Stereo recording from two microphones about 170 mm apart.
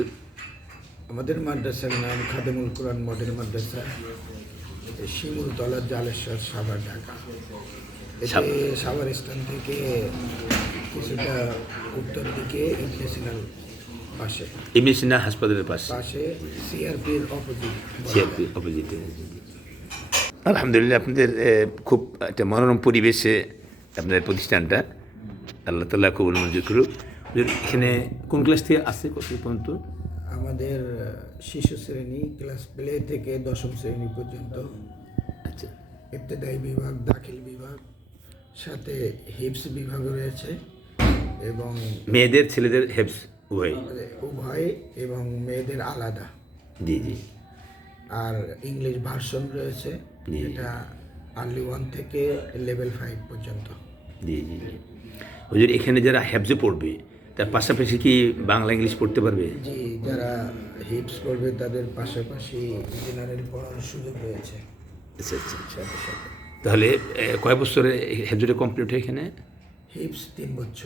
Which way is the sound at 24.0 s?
15° left (ahead or behind).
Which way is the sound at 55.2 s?
10° left (ahead or behind).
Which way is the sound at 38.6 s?
5° left (ahead or behind).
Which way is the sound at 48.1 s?
5° left (ahead or behind).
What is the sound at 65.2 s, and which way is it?
A man's voice, centre (ahead or behind).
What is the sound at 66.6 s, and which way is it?
A man's voice, 10° left (ahead or behind).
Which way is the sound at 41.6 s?
10° left (ahead or behind).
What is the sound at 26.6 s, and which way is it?
A man's voice, centre (ahead or behind).